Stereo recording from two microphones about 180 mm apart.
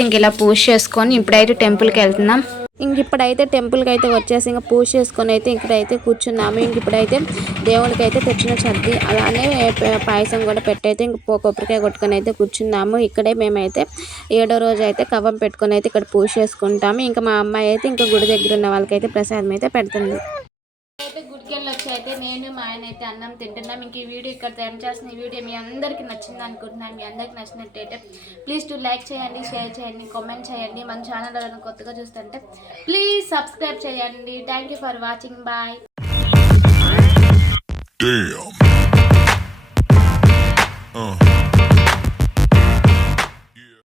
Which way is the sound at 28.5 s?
15° right (ahead or behind).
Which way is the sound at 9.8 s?
Centre (ahead or behind).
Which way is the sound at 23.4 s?
10° right (ahead or behind).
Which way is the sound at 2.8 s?
10° right (ahead or behind).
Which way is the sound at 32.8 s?
20° right (ahead or behind).